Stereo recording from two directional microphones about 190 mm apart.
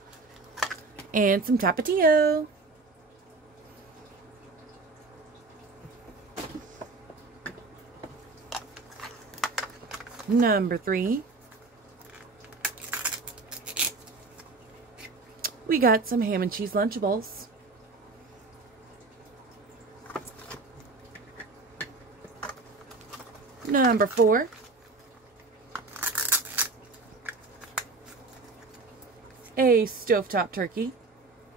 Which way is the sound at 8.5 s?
Centre (ahead or behind).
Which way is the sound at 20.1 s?
5° left (ahead or behind).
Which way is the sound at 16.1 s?
50° right (ahead or behind).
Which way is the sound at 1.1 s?
45° right (ahead or behind).